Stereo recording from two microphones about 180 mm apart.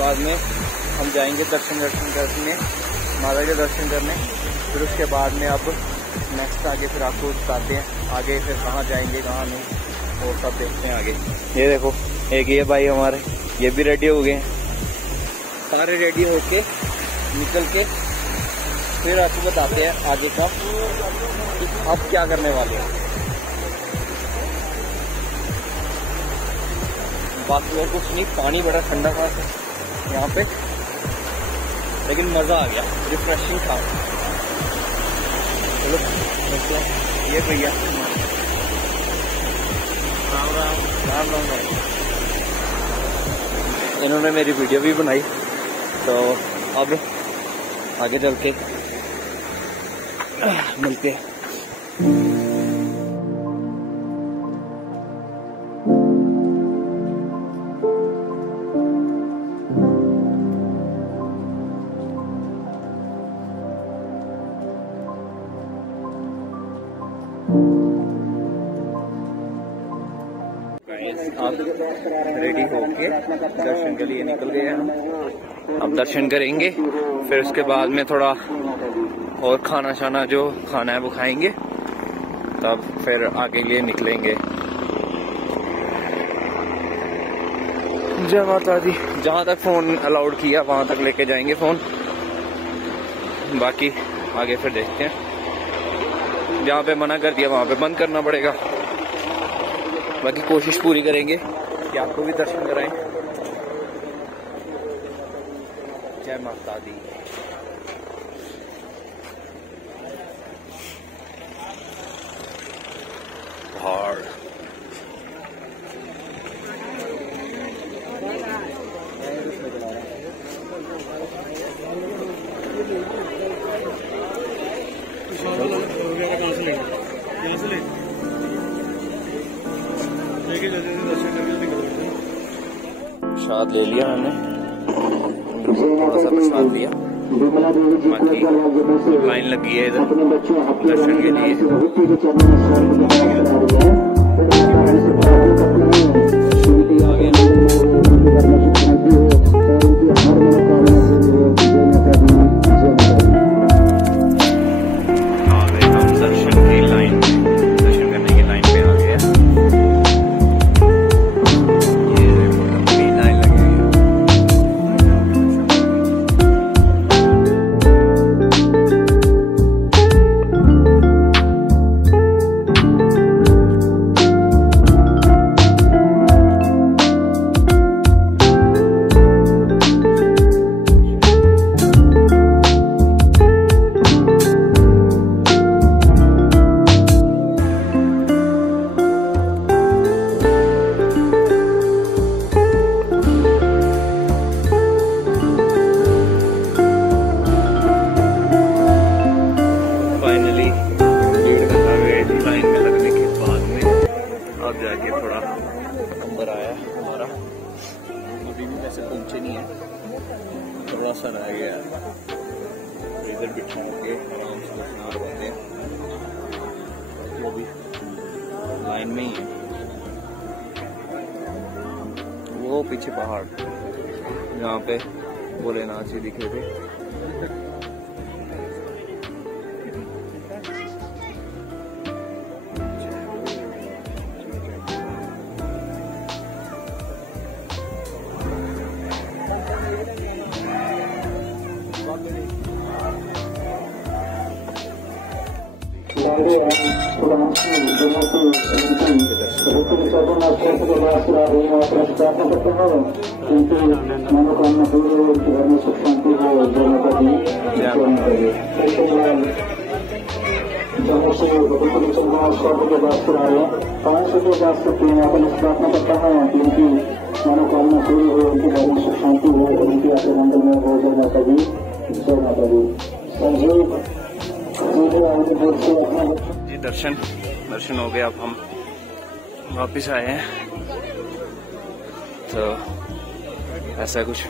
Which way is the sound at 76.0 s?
Centre (ahead or behind).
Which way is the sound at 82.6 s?
15° right (ahead or behind).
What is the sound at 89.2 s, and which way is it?
Speech, 30° right (ahead or behind).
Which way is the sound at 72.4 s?
15° right (ahead or behind).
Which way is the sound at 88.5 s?
10° right (ahead or behind).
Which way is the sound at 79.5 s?
5° right (ahead or behind).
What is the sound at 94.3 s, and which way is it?
Speech, 10° right (ahead or behind).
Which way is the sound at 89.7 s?
15° right (ahead or behind).